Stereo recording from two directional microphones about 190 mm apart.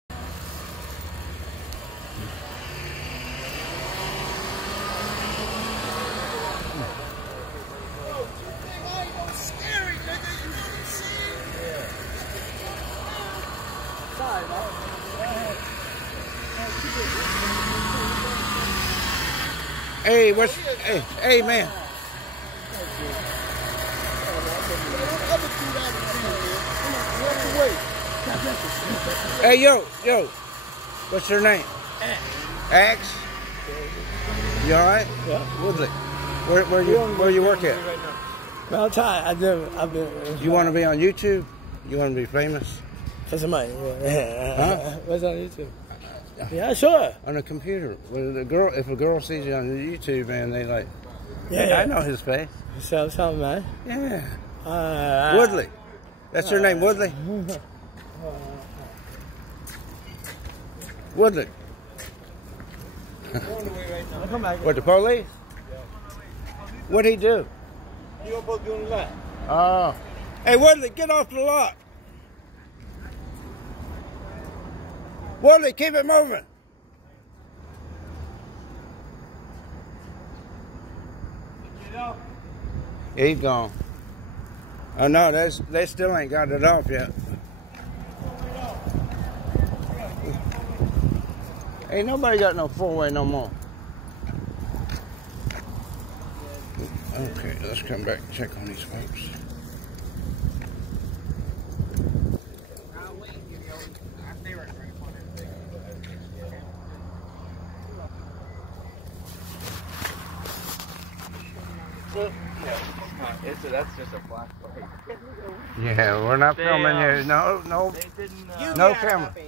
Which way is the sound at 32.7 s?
65° left (ahead or behind).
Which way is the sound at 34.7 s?
65° left (ahead or behind).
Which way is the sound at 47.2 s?
55° left (ahead or behind).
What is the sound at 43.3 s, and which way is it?
A man's voice, 40° left (ahead or behind).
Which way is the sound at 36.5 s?
60° left (ahead or behind).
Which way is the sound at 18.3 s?
10° left (ahead or behind).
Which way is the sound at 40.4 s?
60° left (ahead or behind).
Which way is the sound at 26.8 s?
Centre (ahead or behind).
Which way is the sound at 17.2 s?
10° left (ahead or behind).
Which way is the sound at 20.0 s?
45° left (ahead or behind).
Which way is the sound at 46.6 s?
30° left (ahead or behind).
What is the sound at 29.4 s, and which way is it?
Speech, 55° left (ahead or behind).